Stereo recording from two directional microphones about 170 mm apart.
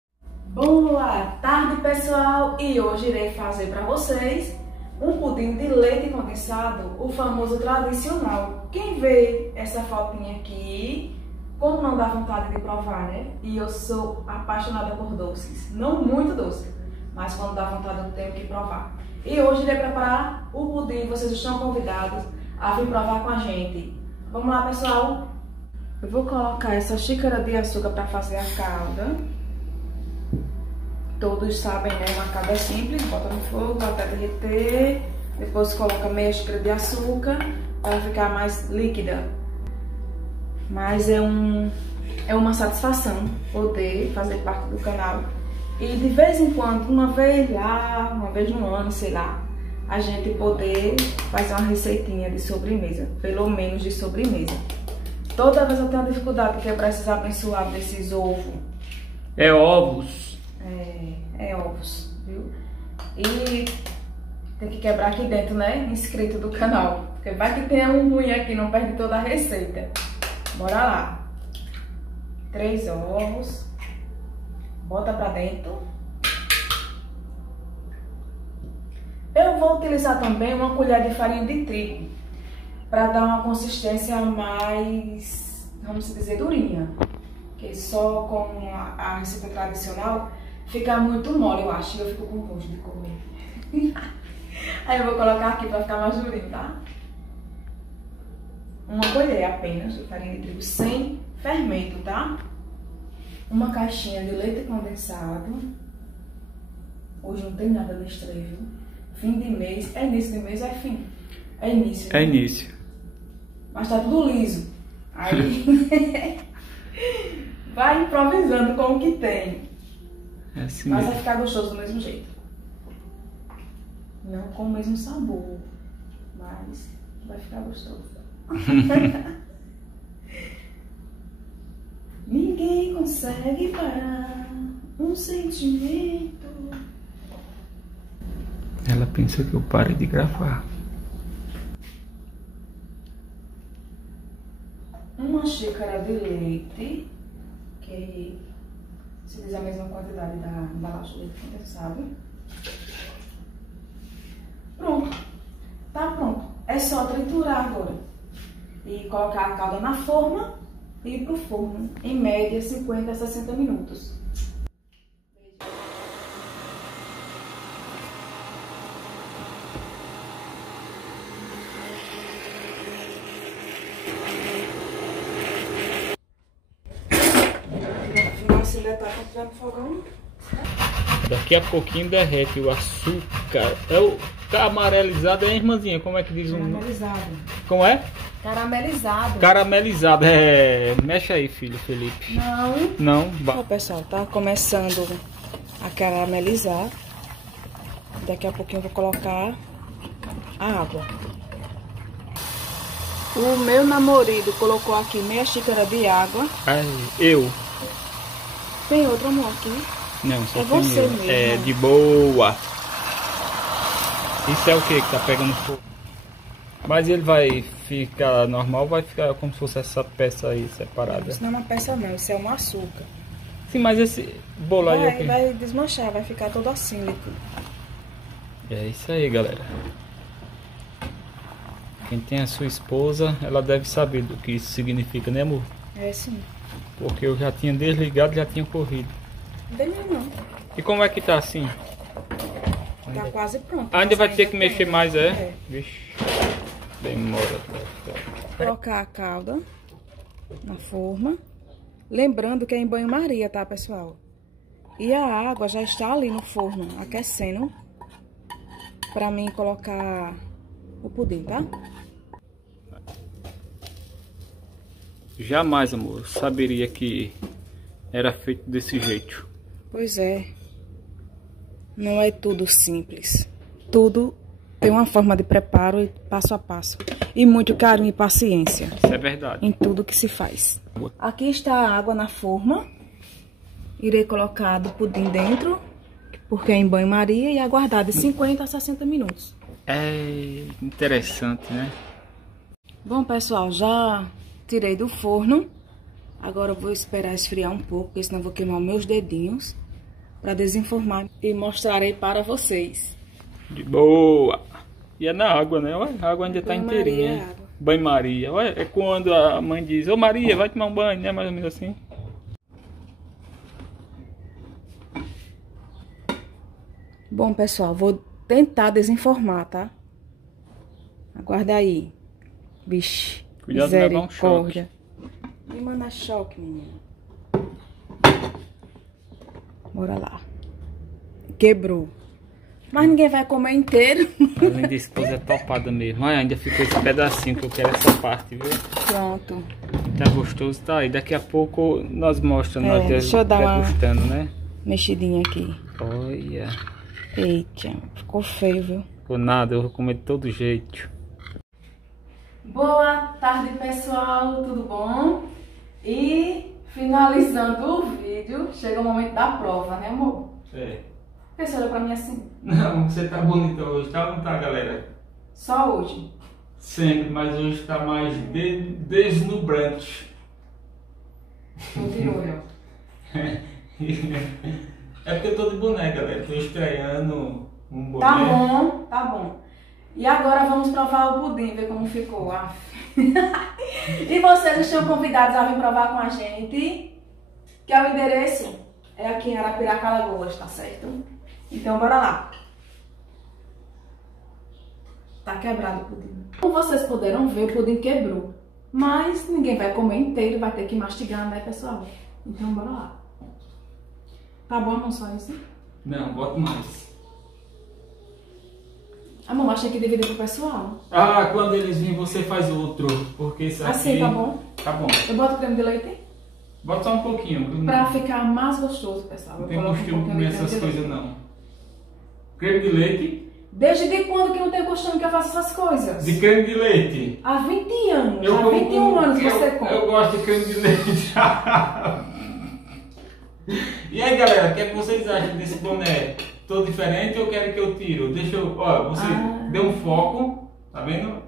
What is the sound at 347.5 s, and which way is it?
A woman's voice, 45° right (ahead or behind).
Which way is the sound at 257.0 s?
50° right (ahead or behind).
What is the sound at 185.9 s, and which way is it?
Speech, 35° left (ahead or behind).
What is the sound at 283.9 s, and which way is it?
A woman's voice, 50° right (ahead or behind).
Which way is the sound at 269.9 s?
55° right (ahead or behind).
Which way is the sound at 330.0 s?
35° right (ahead or behind).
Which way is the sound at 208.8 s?
25° right (ahead or behind).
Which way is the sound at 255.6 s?
50° right (ahead or behind).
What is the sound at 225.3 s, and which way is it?
A woman's voice, 65° right (ahead or behind).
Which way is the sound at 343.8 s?
10° right (ahead or behind).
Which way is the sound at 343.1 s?
40° right (ahead or behind).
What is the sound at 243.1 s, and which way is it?
A woman's voice, 60° right (ahead or behind).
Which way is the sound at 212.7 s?
25° right (ahead or behind).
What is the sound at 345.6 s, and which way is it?
Speech, centre (ahead or behind).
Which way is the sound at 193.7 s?
35° right (ahead or behind).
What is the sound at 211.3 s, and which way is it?
Speech, 5° left (ahead or behind).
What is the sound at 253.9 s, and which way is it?
A woman's voice, 40° right (ahead or behind).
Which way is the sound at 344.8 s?
45° right (ahead or behind).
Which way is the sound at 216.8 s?
10° left (ahead or behind).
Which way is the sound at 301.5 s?
40° right (ahead or behind).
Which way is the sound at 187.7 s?
35° left (ahead or behind).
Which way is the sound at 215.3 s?
15° right (ahead or behind).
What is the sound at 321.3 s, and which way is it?
Speech, 70° right (ahead or behind).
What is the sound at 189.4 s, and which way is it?
Speech, 35° left (ahead or behind).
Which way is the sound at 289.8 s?
5° left (ahead or behind).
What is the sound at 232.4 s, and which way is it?
A man's voice, centre (ahead or behind).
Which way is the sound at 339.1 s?
30° right (ahead or behind).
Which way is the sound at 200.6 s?
40° right (ahead or behind).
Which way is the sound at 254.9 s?
50° right (ahead or behind).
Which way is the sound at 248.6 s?
50° right (ahead or behind).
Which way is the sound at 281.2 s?
35° right (ahead or behind).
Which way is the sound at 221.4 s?
60° right (ahead or behind).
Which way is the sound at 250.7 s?
50° right (ahead or behind).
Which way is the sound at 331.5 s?
50° right (ahead or behind).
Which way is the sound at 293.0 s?
40° right (ahead or behind).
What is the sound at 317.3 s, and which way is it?
Speech, 70° right (ahead or behind).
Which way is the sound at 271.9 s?
50° right (ahead or behind).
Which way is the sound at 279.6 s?
40° right (ahead or behind).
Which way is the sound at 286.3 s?
45° right (ahead or behind).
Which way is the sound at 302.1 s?
45° right (ahead or behind).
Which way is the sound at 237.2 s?
10° left (ahead or behind).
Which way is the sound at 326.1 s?
65° right (ahead or behind).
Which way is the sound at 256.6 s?
25° right (ahead or behind).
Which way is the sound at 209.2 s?
25° right (ahead or behind).